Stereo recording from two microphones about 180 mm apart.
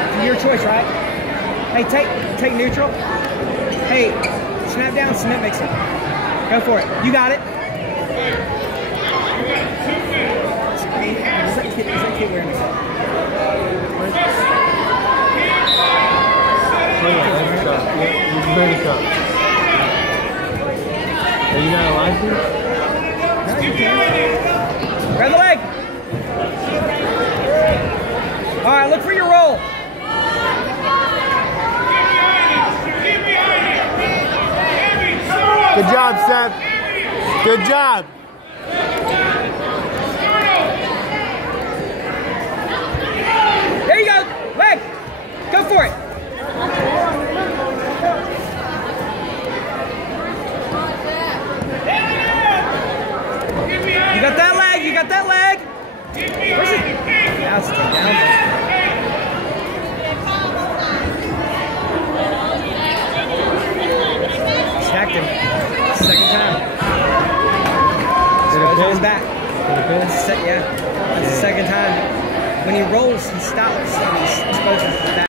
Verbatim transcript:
Your choice, right? Hey, take take neutral. Hey, snap down, cement mixer. Go for it. You got it. Is that kid, is that kid wearing a cup? Yeah, he's wearing a cup. Are you not allowed to? No, you can. Grab the leg. All right, look for your roll. Good job, Seth. Good job. There you go. Leg. Go for it. You got that leg. You got that leg. Where's it? Now it's down. Stacked him. Second time. So he's on his back. That's the, yeah. That's the second time. When he rolls, he stops and he exposes his back.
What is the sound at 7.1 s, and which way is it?
Speech, 60° left (ahead or behind).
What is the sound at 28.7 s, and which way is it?
Speech, 60° left (ahead or behind).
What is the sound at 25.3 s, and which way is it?
Speech, 60° left (ahead or behind).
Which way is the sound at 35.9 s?
20° left (ahead or behind).